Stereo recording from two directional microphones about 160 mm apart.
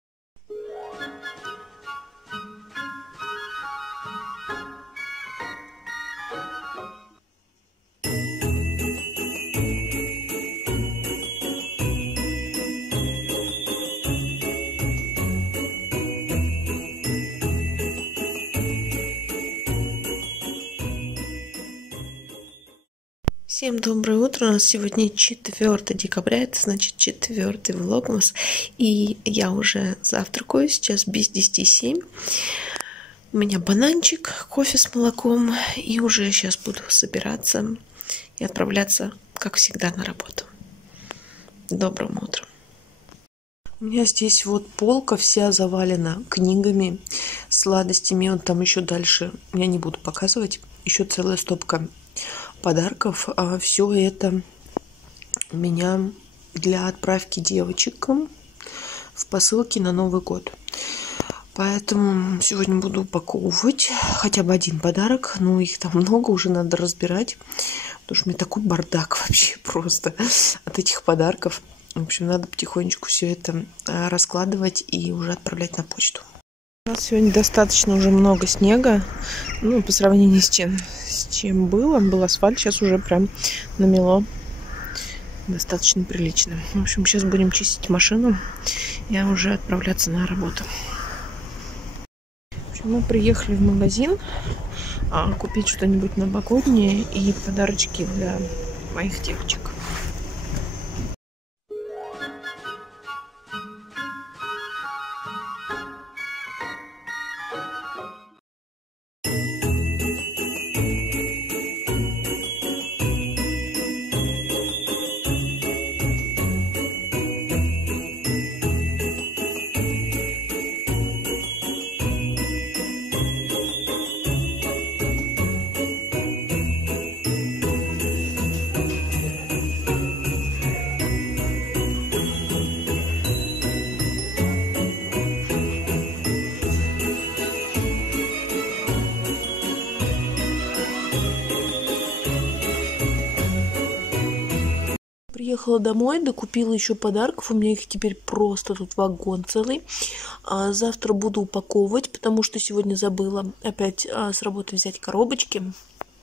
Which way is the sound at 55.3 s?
20° left (ahead or behind).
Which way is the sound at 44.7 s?
15° left (ahead or behind).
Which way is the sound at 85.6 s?
5° right (ahead or behind).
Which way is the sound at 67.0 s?
15° left (ahead or behind).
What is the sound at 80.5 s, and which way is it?
Speech, centre (ahead or behind).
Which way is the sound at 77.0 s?
Centre (ahead or behind).